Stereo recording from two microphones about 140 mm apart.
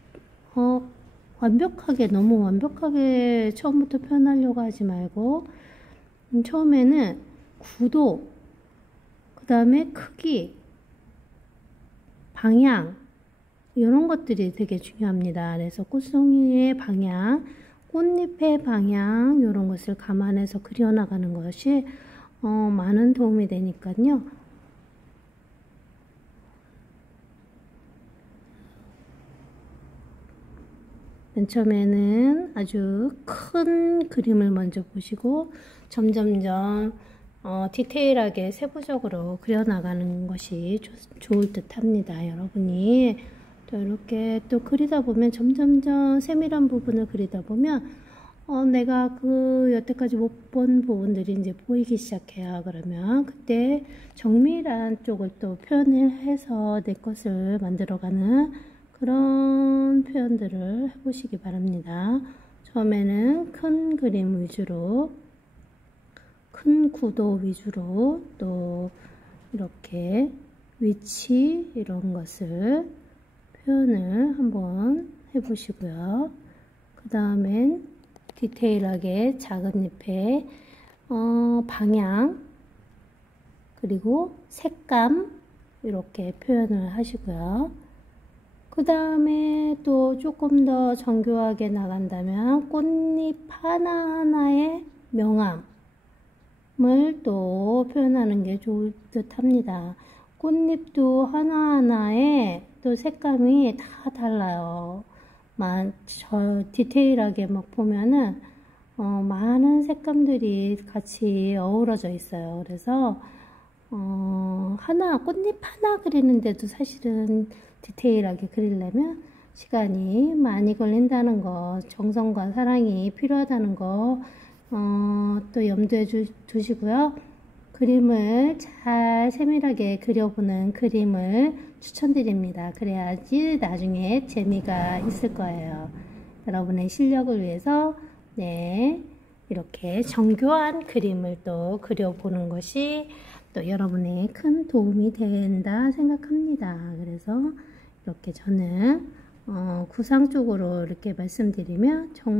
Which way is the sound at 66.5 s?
10° left (ahead or behind).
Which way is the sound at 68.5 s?
15° left (ahead or behind).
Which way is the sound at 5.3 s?
5° left (ahead or behind).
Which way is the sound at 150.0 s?
20° left (ahead or behind).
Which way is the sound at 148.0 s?
25° left (ahead or behind).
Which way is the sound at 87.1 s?
10° left (ahead or behind).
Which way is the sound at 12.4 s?
10° left (ahead or behind).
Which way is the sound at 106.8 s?
15° left (ahead or behind).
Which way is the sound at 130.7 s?
20° left (ahead or behind).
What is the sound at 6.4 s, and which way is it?
A woman's voice, 5° left (ahead or behind).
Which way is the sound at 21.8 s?
10° left (ahead or behind).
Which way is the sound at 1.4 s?
5° left (ahead or behind).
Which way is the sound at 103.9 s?
50° left (ahead or behind).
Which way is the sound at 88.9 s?
15° left (ahead or behind).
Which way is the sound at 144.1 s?
25° left (ahead or behind).